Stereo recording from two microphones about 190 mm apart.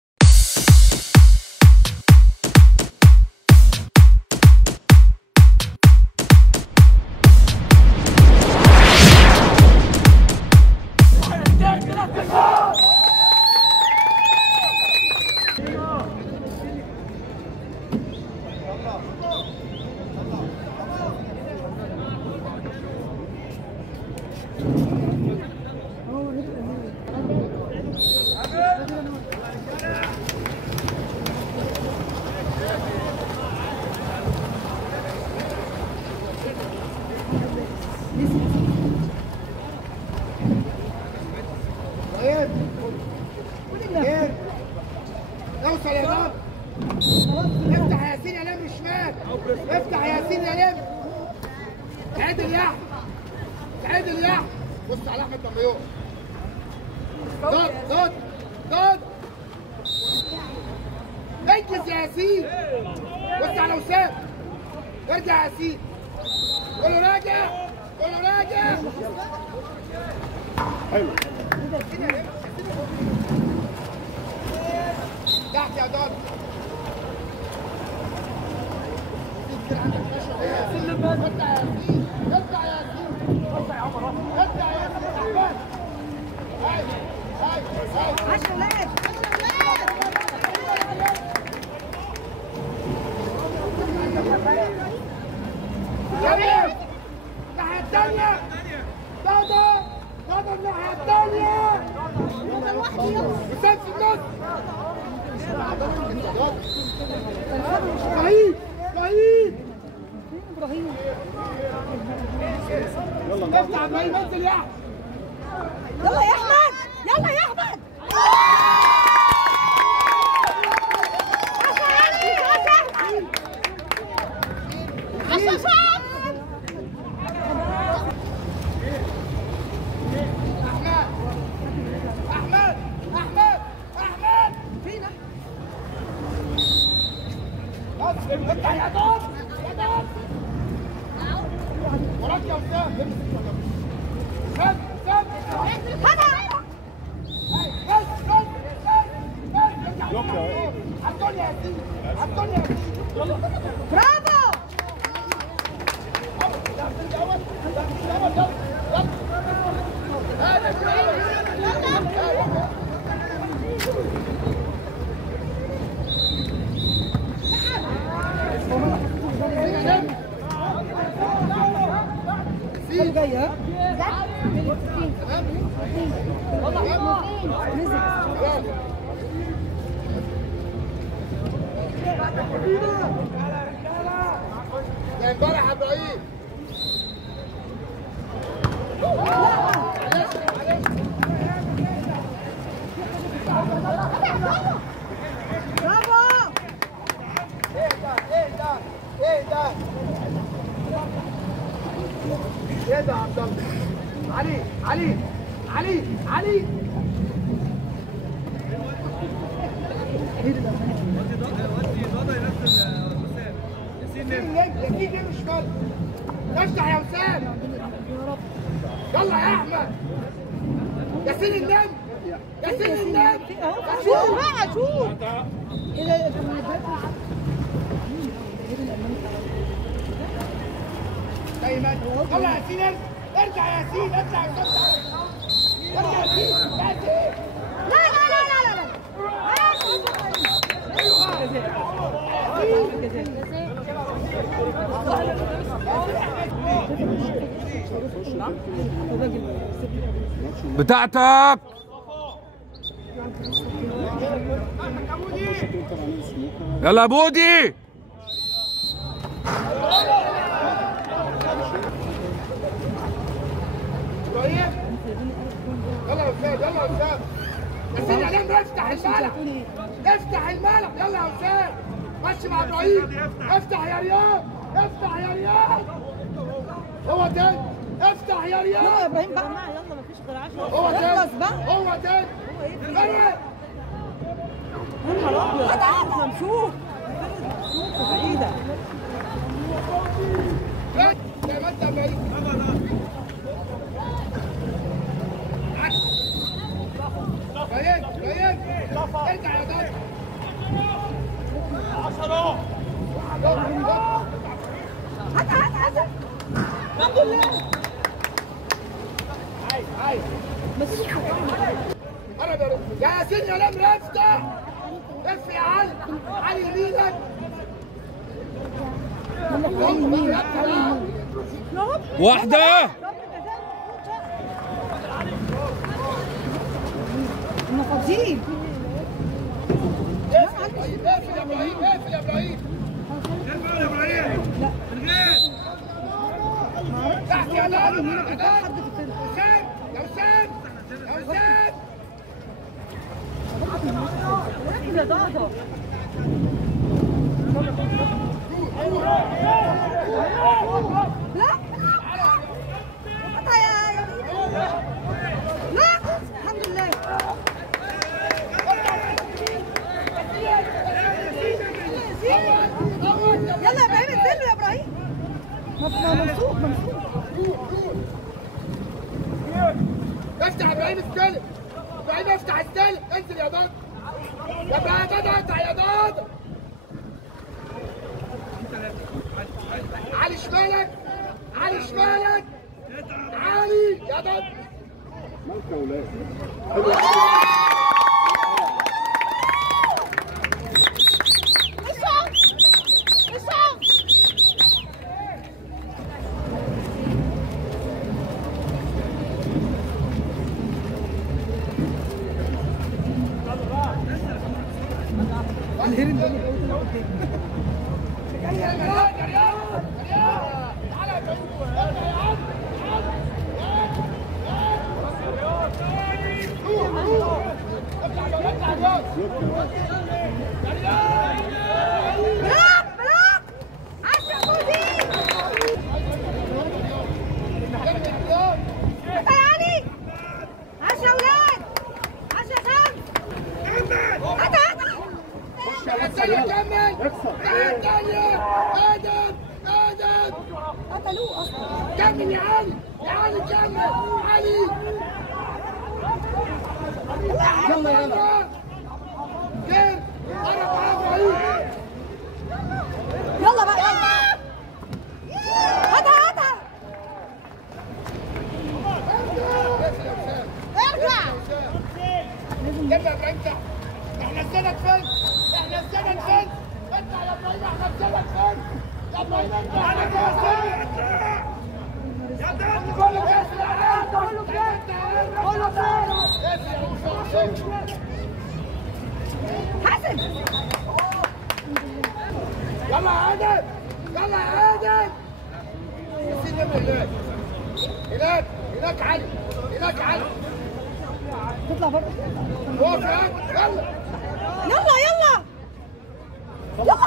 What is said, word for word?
اوصل يا باب. افتح يا ياسين يا لم الشمال. افتح يا ياسين يا لم. تعدل يا احمد. تعدل يا احمد. بص على احمد لما يقف. ضد ضد ضد. انجز يا ياسين. بص على وسام. ارجع يا ياسين. قول له راجع. قول له راجع. حلو. تحت يا دود. اطلع يا ياسين. اطلع يا ياسين. اطلع يا عمر. اطلع يا ياسين. تعبان. هاي هاي هاي. عشرة ولاد. جميل. الناحية الثانية. دادا. دادا الناحية الثانية. وسام في النص. ابراهيم ابراهيم ابراهيم يلا افتح ابراهيم انزل يا احمد. يلا يا احمد. يلا يا احمد. افتح يا دود يا دود. وراك يا وسام. خد خد خدها. خد خد خد. عبدول يا ياسين. عبدول يا ياسين. برافو. اللي جايه يا امبارح يا ابراهيم. برافو. ايه ده ايه ده ايه ده ايه ده يا عبد الله. علي علي علي علي. ياسين ياسين يمين شمال. افتح يا وسام. يلا يا احمد. ياسين النم. ياسين النم. شوف بقى شوف. دايما يلا يا ياسين. ارجع يا ياسين. اطلع ارجع يا ياسين. لا لا لا لا لا. بتاعتك. يلا بودي. يلا يا استاذ، يلا يا استاذ. بس الاعلام افتح الملعب، افتح الملعب، يلا يا استاذ. مشي مع ابراهيم، افتح يا رياض، افتح يا رياض. هو تاني، افتح يا رياض. لا يا ابراهيم بقى، يلا مفيش غير عشرة. هو تاني، هو تاني. ايه؟ يا نهار ابيض، احنا نشوف نشوف بعيدة. زي ما انت بعيد. بعيد بعيد. ارجع يا دكتور. عشرة. هات هات هات. الحمد لله. عايز عايز. انا برد. يا ياسين يا لمر افتح. اف يا علي. علي يمينك. واحدة. هم فاضيين. اقفل يا ابراهيم، اقفل يا ابراهيم. اقفل يا ابراهيم. لا. الغير. تحت يا لالو. يا وسام، يا وسام، يا وسام. يا ضاضة. لا. لا. الحمد لله. يلا يا ابراهيم انزل يا ابراهيم. ممسوك ممسوك. افتح يا ابراهيم استلم. ابراهيم افتح استلم. انزل يا ضاضة. يا ابراهيم يا ضاضة، افتح يا ضاضة. علي شمالك، علي شمالك، علي يا ضاضة. مالك يا ولاد؟ قتلوه اصلا. كمل يا علي، يا علي كمل، علي. يلا يلا. كيف؟ قرب معاه ابراهيم. يلا بقى يلا. هاتها هاتها. ارجع. يلا يا ابراهيم تحت. احنا السند فين؟ احنا السند فين؟ اطلع يا ابراهيم، احنا السند فين؟ يا ابراهيم انت على يا داد قول له قول له قول له حسن. يلا يا ادم، يلا يا ادم. سيدنا هناك هناك هناك علي، هناك علي. تطلع بره. يلا يلا يلا يلا.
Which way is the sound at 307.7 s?
45° right (ahead or behind).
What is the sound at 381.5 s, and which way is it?
A woman's voice, 55° right (ahead or behind).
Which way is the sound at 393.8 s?
45° right (ahead or behind).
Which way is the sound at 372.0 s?
55° right (ahead or behind).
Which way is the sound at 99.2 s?
45° right (ahead or behind).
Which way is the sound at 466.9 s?
40° right (ahead or behind).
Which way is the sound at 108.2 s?
45° right (ahead or behind).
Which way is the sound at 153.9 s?
50° right (ahead or behind).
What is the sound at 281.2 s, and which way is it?
Speech, 30° right (ahead or behind).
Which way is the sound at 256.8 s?
10° right (ahead or behind).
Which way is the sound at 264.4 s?
35° right (ahead or behind).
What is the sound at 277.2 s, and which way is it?
A man's voice, 50° right (ahead or behind).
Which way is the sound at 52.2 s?
50° right (ahead or behind).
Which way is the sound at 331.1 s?
55° right (ahead or behind).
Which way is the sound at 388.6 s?
35° right (ahead or behind).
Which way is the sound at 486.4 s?
55° right (ahead or behind).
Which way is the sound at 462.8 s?
60° right (ahead or behind).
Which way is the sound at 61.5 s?
55° right (ahead or behind).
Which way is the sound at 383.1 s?
50° right (ahead or behind).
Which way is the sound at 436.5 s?
55° right (ahead or behind).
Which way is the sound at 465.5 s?
45° right (ahead or behind).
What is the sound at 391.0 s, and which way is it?
Bird, 40° right (ahead or behind).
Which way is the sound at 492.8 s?
55° right (ahead or behind).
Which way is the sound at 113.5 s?
35° right (ahead or behind).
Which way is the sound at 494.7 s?
30° right (ahead or behind).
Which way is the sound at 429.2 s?
50° right (ahead or behind).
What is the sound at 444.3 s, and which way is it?
Hubbub, 55° right (ahead or behind).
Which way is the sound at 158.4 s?
30° right (ahead or behind).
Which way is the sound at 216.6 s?
45° right (ahead or behind).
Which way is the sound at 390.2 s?
65° left (ahead or behind).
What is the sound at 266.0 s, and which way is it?
Vehicle, 50° right (ahead or behind).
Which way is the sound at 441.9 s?
55° right (ahead or behind).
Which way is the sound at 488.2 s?
55° right (ahead or behind).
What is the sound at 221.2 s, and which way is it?
Speech, 55° right (ahead or behind).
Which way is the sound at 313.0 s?
55° right (ahead or behind).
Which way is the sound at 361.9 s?
45° right (ahead or behind).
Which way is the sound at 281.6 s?
50° right (ahead or behind).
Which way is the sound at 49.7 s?
45° right (ahead or behind).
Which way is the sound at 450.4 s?
55° right (ahead or behind).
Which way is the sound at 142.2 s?
35° right (ahead or behind).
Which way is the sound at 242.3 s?
40° right (ahead or behind).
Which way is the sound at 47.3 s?
45° right (ahead or behind).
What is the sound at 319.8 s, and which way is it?
Speech, 55° right (ahead or behind).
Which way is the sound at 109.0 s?
40° right (ahead or behind).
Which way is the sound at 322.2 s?
40° left (ahead or behind).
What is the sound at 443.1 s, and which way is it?
Vehicle, 55° right (ahead or behind).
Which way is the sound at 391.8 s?
25° right (ahead or behind).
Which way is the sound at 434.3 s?
55° right (ahead or behind).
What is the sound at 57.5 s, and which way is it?
Speech, 55° right (ahead or behind).